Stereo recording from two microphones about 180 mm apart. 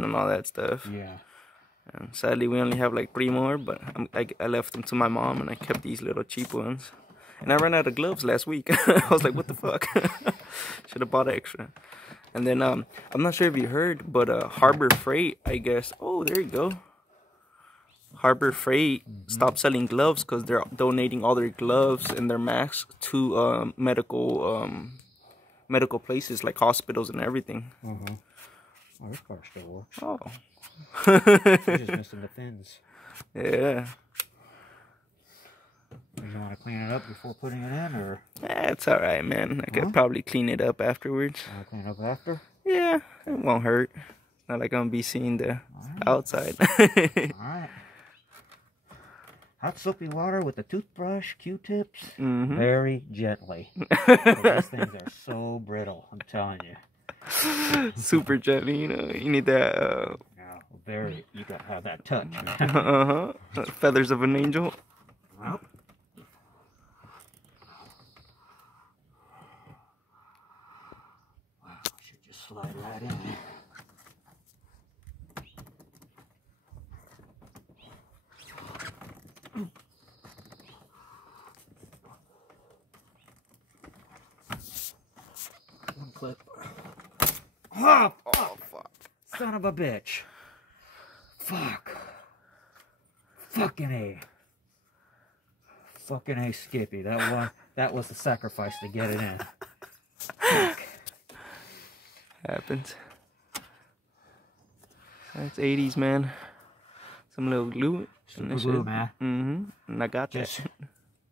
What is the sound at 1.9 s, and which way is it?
Speech, 5° left (ahead or behind).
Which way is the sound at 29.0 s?
75° left (ahead or behind).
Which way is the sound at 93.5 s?
50° left (ahead or behind).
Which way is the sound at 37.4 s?
55° left (ahead or behind).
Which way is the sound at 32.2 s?
70° left (ahead or behind).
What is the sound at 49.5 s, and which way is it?
Speech, 50° left (ahead or behind).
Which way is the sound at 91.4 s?
55° left (ahead or behind).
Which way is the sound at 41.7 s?
60° left (ahead or behind).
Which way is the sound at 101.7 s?
60° left (ahead or behind).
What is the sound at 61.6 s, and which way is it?
Speech, 35° left (ahead or behind).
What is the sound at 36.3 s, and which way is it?
Speech, 60° left (ahead or behind).